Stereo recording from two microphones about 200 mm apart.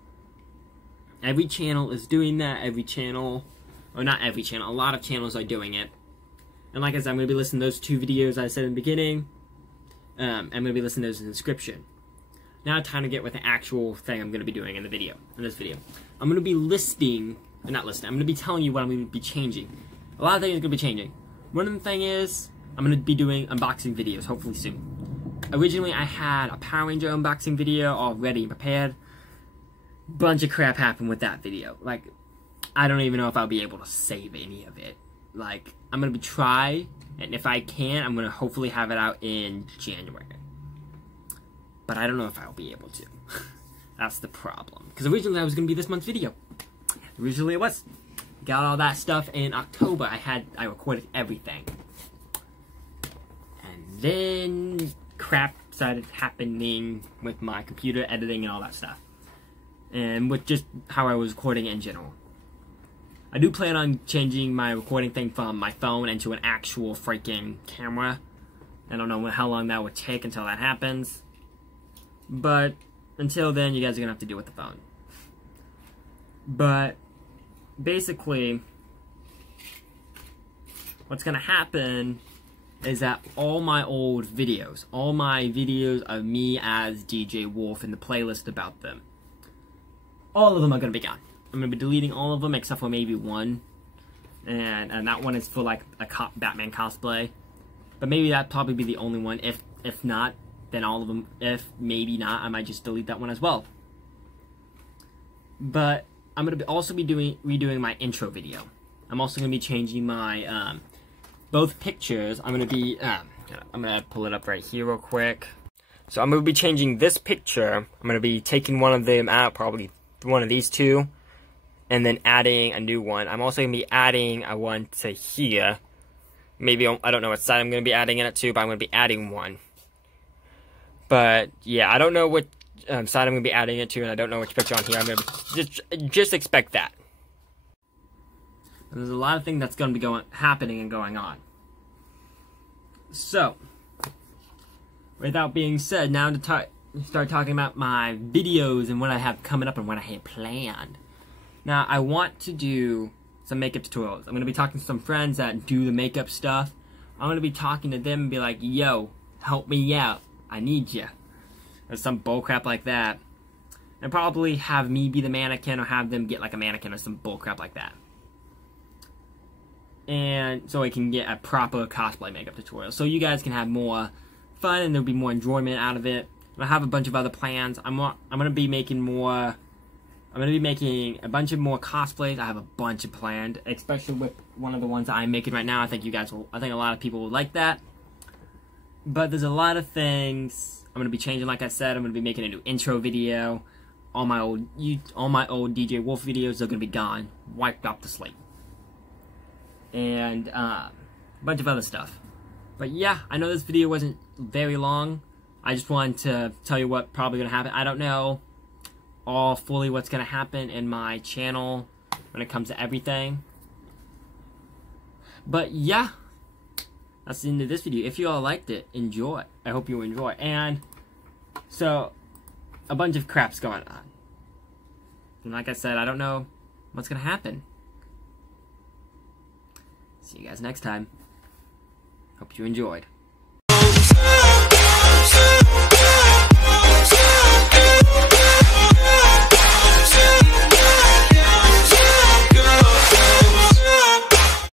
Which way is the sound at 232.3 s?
5° left (ahead or behind).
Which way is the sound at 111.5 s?
Centre (ahead or behind).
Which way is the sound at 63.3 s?
5° right (ahead or behind).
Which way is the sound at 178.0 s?
Centre (ahead or behind).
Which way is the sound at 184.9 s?
15° right (ahead or behind).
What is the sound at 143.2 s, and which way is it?
Speech, 5° right (ahead or behind).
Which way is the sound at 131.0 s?
Centre (ahead or behind).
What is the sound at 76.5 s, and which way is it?
Speech, 10° right (ahead or behind).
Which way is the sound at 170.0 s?
Centre (ahead or behind).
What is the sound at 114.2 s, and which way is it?
Speech, 10° right (ahead or behind).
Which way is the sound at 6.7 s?
Centre (ahead or behind).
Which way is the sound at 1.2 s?
Centre (ahead or behind).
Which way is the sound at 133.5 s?
5° left (ahead or behind).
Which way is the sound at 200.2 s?
15° right (ahead or behind).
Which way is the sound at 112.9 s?
5° right (ahead or behind).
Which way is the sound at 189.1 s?
Centre (ahead or behind).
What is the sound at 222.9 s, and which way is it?
Speech, centre (ahead or behind).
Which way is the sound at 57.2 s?
5° left (ahead or behind).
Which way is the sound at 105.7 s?
Centre (ahead or behind).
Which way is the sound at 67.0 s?
Centre (ahead or behind).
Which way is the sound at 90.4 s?
10° right (ahead or behind).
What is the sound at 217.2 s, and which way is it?
Speech, centre (ahead or behind).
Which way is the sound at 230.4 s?
Centre (ahead or behind).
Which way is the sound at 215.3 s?
Centre (ahead or behind).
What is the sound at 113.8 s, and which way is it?
Speech, 25° right (ahead or behind).